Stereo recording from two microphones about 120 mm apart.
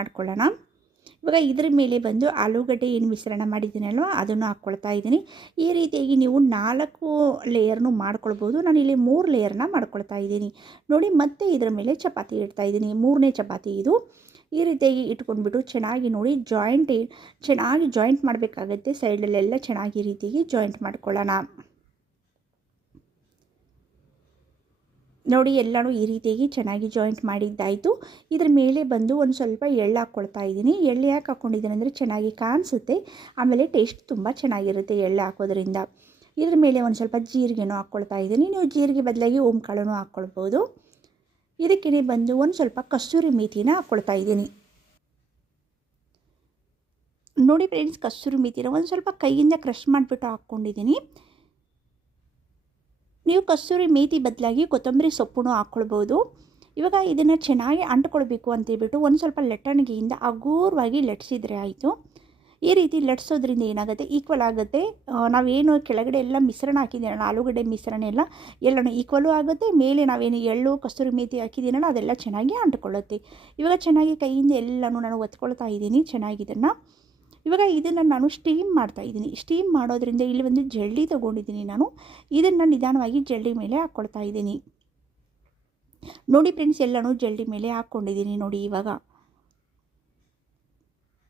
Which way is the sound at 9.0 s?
25° right (ahead or behind).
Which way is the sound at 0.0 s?
40° right (ahead or behind).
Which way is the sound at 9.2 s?
40° right (ahead or behind).